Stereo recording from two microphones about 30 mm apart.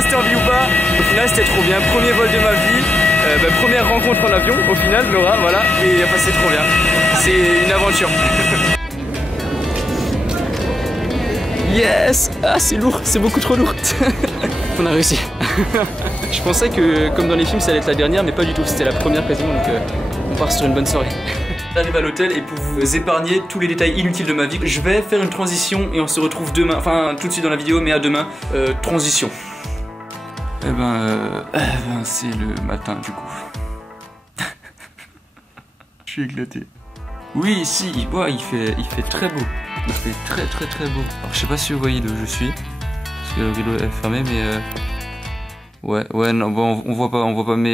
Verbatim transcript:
C'était envie ou pas, au final c'était trop bien, premier vol de ma vie, euh, bah, première rencontre en avion au final, Laura, voilà, et enfin, c'est trop bien, c'est une aventure. Yes! Ah, c'est lourd, c'est beaucoup trop lourd. On a réussi. Je pensais que, comme dans les films, ça allait être la dernière, mais pas du tout, c'était la première quasiment, donc euh, on part sur une bonne soirée. J'arrive à l'hôtel et pour vous épargner tous les détails inutiles de ma vie, je vais faire une transition et on se retrouve demain, enfin tout de suite dans la vidéo, mais à demain. Euh, transition. Eh ben, euh, eh ben c'est le matin du coup. Je suis éclaté. Oui, si, ouais, il fait, il fait très beau. Il fait très très très beau. Alors, je sais pas si vous voyez d'où je suis, parce que le rideau est fermé, mais euh... ouais, ouais, non, bon, on voit pas, on voit pas, mais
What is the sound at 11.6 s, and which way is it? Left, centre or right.
Speech, centre.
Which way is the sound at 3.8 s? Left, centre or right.
Left.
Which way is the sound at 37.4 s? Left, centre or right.
Centre.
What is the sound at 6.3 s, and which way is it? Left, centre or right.
Speech, centre.